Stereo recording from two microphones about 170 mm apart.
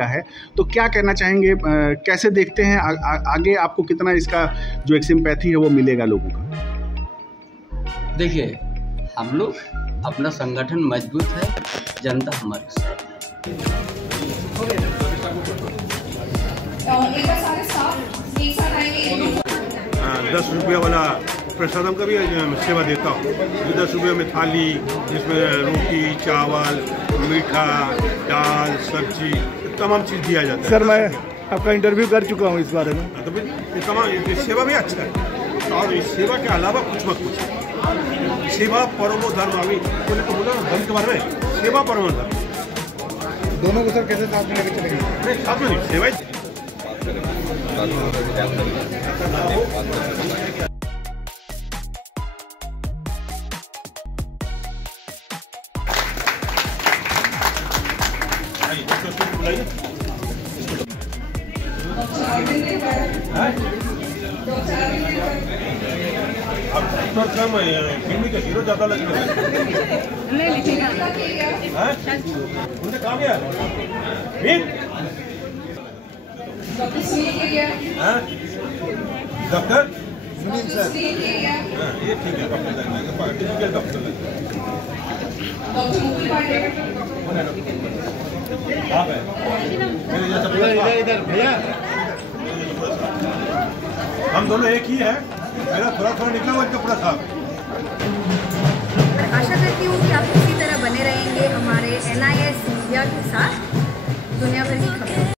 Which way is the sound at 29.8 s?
10° right (ahead or behind).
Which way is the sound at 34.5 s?
15° right (ahead or behind).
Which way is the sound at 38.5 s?
10° right (ahead or behind).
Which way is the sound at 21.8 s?
10° right (ahead or behind).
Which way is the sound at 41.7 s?
10° right (ahead or behind).